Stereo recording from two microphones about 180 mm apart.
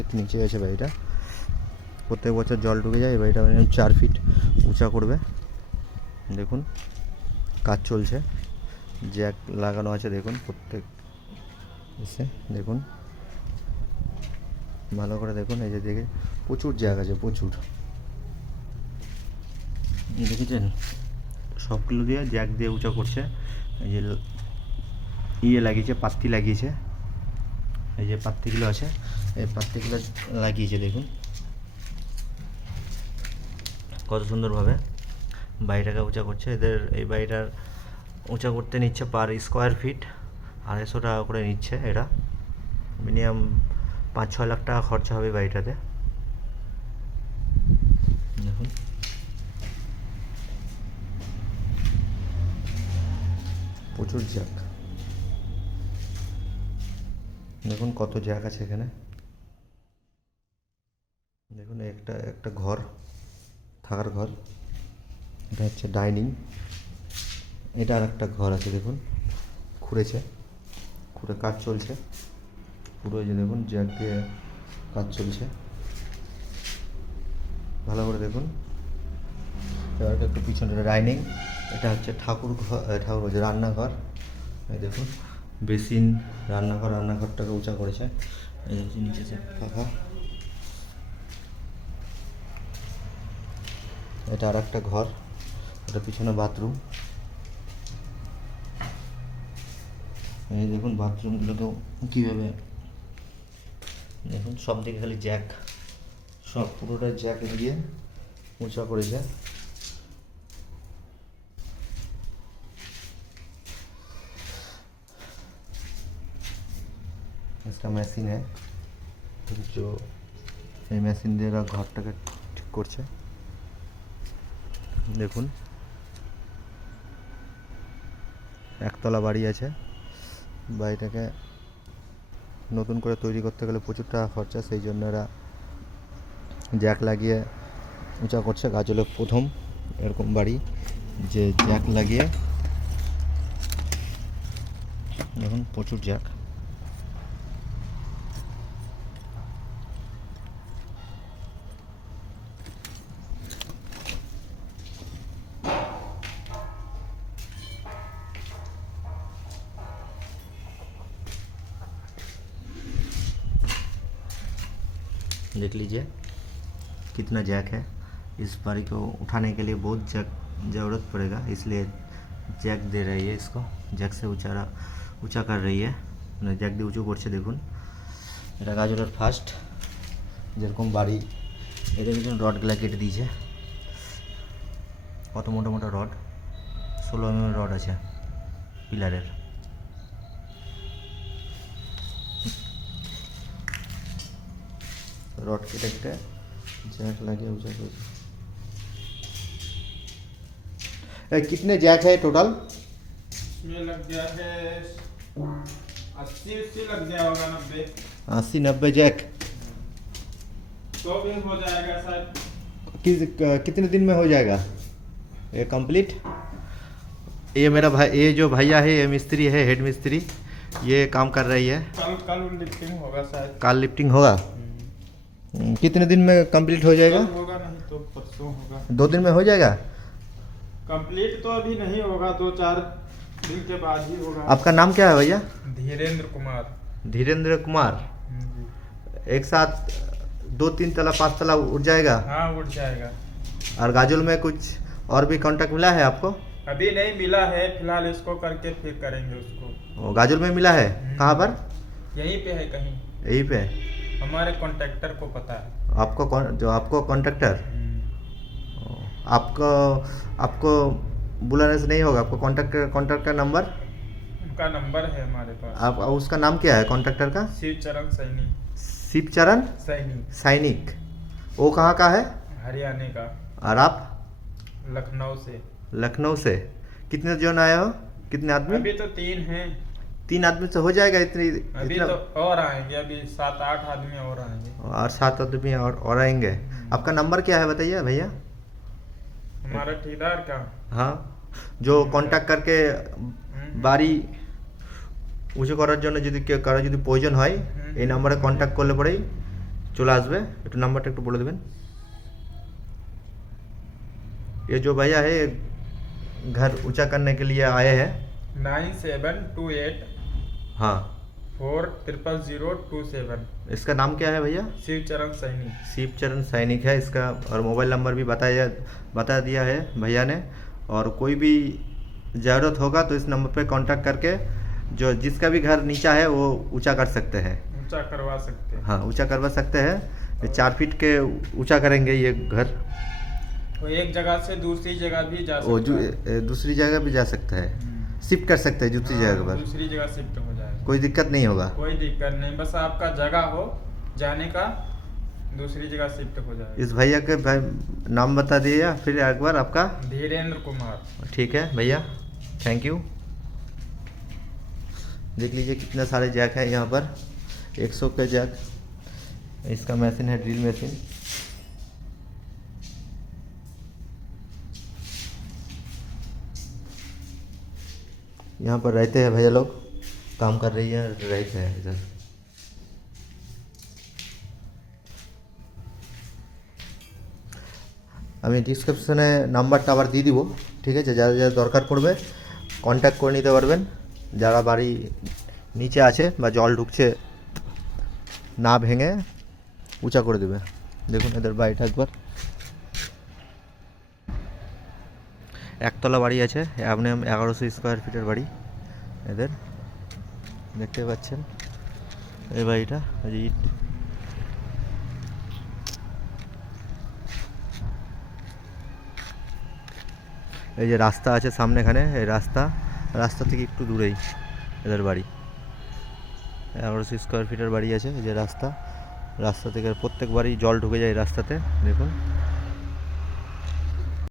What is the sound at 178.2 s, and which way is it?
Speech, 25° left (ahead or behind).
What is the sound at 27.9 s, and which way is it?
Speech, 15° right (ahead or behind).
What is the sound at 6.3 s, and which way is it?
Speech, 15° left (ahead or behind).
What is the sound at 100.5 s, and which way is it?
Speech, 35° left (ahead or behind).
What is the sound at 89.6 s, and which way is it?
Speech, 50° left (ahead or behind).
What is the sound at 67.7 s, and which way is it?
Speech, 30° left (ahead or behind).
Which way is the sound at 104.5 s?
40° left (ahead or behind).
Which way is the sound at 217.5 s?
5° left (ahead or behind).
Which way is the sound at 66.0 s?
15° left (ahead or behind).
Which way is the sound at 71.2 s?
15° left (ahead or behind).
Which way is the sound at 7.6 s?
20° left (ahead or behind).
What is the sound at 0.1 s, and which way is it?
Speech, 25° left (ahead or behind).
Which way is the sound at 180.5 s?
25° left (ahead or behind).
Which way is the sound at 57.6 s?
10° left (ahead or behind).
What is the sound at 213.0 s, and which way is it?
A man's voice, 50° left (ahead or behind).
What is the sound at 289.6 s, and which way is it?
A man's voice, 10° left (ahead or behind).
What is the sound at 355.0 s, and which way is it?
A man's voice, 20° left (ahead or behind).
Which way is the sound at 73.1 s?
10° left (ahead or behind).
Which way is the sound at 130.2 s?
20° left (ahead or behind).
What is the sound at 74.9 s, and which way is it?
A man's voice, 30° left (ahead or behind).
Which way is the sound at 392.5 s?
85° right.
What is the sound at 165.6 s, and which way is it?
Speech, 25° left (ahead or behind).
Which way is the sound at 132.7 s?
15° left (ahead or behind).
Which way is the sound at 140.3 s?
55° left (ahead or behind).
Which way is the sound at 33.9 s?
5° left (ahead or behind).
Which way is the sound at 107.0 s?
35° left (ahead or behind).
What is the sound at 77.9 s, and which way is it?
Speech, 15° left (ahead or behind).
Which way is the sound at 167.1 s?
20° left (ahead or behind).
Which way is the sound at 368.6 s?
15° left (ahead or behind).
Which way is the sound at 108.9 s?
30° left (ahead or behind).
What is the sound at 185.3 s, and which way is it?
Speech, 15° left (ahead or behind).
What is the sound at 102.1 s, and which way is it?
Speech, 25° left (ahead or behind).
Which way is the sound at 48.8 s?
70° right (ahead or behind).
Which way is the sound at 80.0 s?
20° left (ahead or behind).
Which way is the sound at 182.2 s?
20° left (ahead or behind).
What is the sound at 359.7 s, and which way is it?
A man's voice, 10° left (ahead or behind).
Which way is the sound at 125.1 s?
15° left (ahead or behind).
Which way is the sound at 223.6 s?
5° left (ahead or behind).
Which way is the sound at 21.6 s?
15° left (ahead or behind).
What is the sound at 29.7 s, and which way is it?
Speech, 20° left (ahead or behind).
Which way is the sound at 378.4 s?
20° left (ahead or behind).